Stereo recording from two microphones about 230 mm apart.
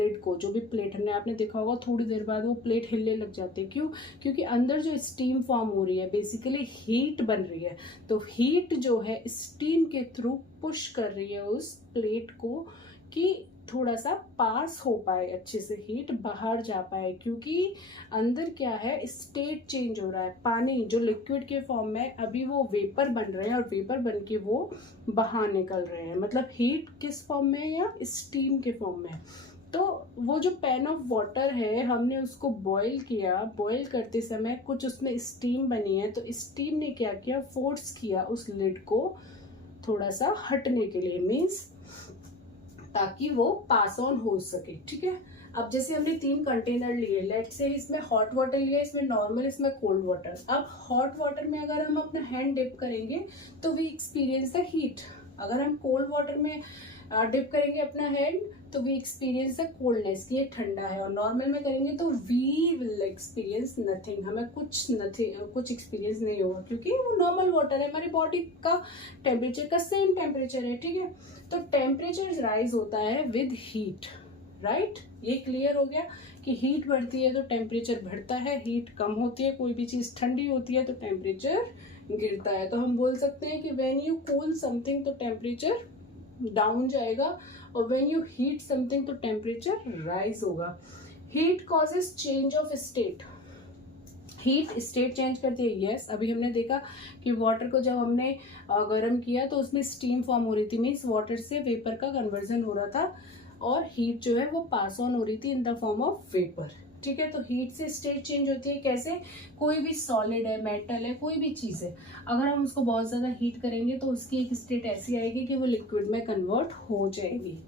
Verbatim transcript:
Plate को, जो भी प्लेट हमने आपने देखा होगा थोड़ी देर बाद वो प्लेट हिलने लग जाती है। क्यों? क्योंकि अंदर जो स्टीम फॉर्म हो रही है, बेसिकली हीट बन रही है, तो हीट जो है स्टीम के थ्रू पुश कर रही है उस प्लेट को कि थोड़ा सा पास हो पाए, अच्छे से हीट बाहर जा पाए, क्योंकि अंदर क्या है स्टेट चेंज हो रहा है। पानी जो लिक्विड के फॉर्म में अभी वो वेपर बन रहे हैं और वेपर बन के वो बाहर निकल रहे हैं, मतलब हीट किस फॉर्म में है या स्टीम के फॉर्म में। तो वो जो पैन ऑफ वाटर है हमने उसको बॉईल किया, बॉईल करते समय कुछ उसमें स्टीम बनी है, तो स्टीम ने क्या किया, फोर्स किया उस लिड को थोड़ा सा हटने के लिए, मीन्स ताकि वो पास ऑन हो सके। ठीक है, अब जैसे हमने तीन कंटेनर लिए, लेट्स से इसमें हॉट वाटर लिया, इसमें नॉर्मल, इसमें कोल्ड वाटर। अब हॉट वाटर में अगर हम अपना हैंड डिप करेंगे तो वी एक्सपीरियंस द हीट, अगर हम कोल्ड वाटर में डिप करेंगे अपना हैंड तो वी एक्सपीरियंस द कोल्डनेस, ये ठंडा है, और नॉर्मल में करेंगे तो वी विल एक्सपीरियंस नथिंग, हमें कुछ नथिंग कुछ एक्सपीरियंस नहीं होगा, क्योंकि वो नॉर्मल वाटर है, हमारी बॉडी का टेम्परेचर का सेम टेम्परेचर है। ठीक है, तो टेम्परेचर राइज होता है विद हीट, राइट, ये क्लियर हो गया कि हीट बढ़ती है तो टेम्परेचर बढ़ता है, हीट कम होती है, कोई भी चीज़ ठंडी होती है तो टेम्परेचर गिरता है। तो हम बोल सकते हैं कि व्हेन यू कूल समथिंग तो टेम्परेचर डाउन जाएगा, और व्हेन यू हीट समथिंग तो टेम्परेचर राइज होगा। Heat causes change of state, heat state change करती है। यस, अभी हमने देखा कि वाटर को जब हमने गर्म किया तो उसमें स्टीम फॉर्म हो रही थी, मीन्स वाटर से वेपर का कन्वर्जन हो रहा था, और हीट जो है वो पास ऑन हो रही थी in the form of vapour. ठीक है, तो हीट से स्टेट चेंज होती है। कैसे? कोई भी सॉलिड है, मेटल है, कोई भी चीज़ है, अगर हम उसको बहुत ज़्यादा हीट करेंगे तो उसकी एक स्टेट ऐसी आएगी कि वो लिक्विड में कन्वर्ट हो जाएगी।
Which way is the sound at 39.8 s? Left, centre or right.
Centre.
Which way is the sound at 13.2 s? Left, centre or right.
Centre.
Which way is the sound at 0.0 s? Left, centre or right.
Left.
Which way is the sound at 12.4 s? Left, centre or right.
Left.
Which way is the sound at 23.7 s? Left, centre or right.
Centre.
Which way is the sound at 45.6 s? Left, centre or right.
Centre.